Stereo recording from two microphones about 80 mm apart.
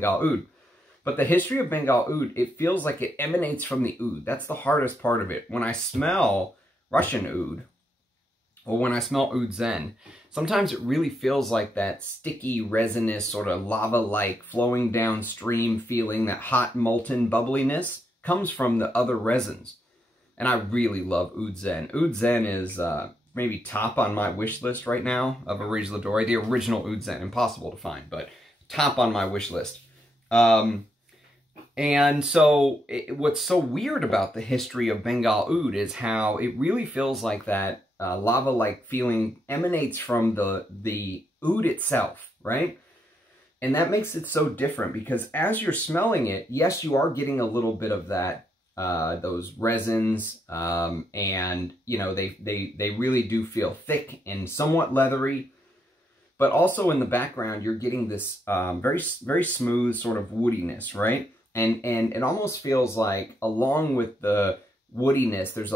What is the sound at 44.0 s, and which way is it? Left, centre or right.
Speech, left.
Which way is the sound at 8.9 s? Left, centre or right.
Centre.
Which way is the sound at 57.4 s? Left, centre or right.
Left.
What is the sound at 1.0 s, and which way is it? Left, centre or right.
Speech, left.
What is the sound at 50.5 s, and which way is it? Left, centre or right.
Speech, left.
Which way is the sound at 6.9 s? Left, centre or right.
Centre.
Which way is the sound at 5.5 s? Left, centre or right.
Centre.